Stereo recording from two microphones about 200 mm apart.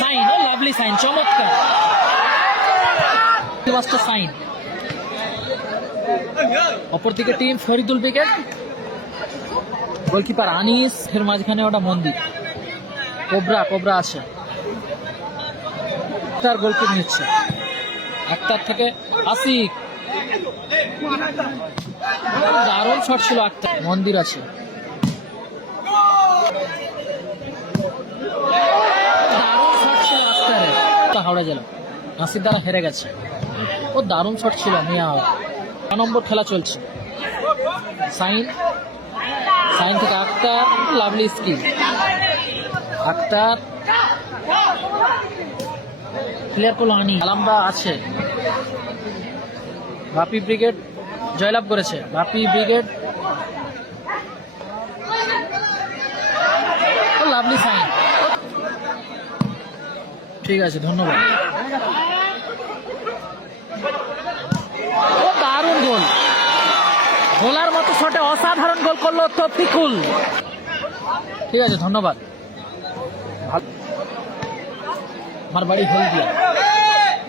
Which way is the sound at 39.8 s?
20° right (ahead or behind).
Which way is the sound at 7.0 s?
55° left (ahead or behind).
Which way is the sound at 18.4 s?
30° left (ahead or behind).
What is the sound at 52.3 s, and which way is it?
A man's voice, 25° right (ahead or behind).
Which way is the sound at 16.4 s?
15° right (ahead or behind).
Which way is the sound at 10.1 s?
15° right (ahead or behind).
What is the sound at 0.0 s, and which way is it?
Chatter, 35° left (ahead or behind).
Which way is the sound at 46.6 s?
40° left (ahead or behind).